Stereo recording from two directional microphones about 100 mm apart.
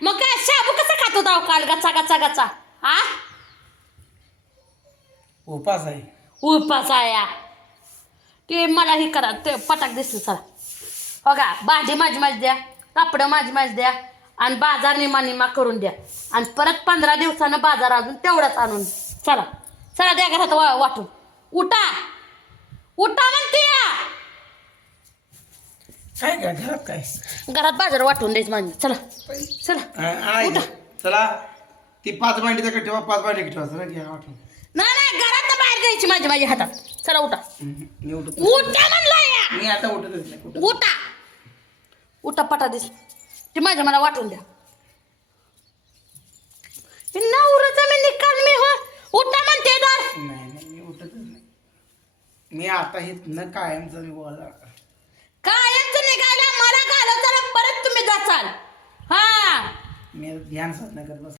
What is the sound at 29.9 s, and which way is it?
Speech, 45° right (ahead or behind).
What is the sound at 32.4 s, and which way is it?
A man's voice, 30° right (ahead or behind).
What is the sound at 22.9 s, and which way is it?
A woman's voice, 10° left (ahead or behind).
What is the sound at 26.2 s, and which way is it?
A man's voice, 25° right (ahead or behind).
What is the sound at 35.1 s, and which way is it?
A woman's voice, 25° left (ahead or behind).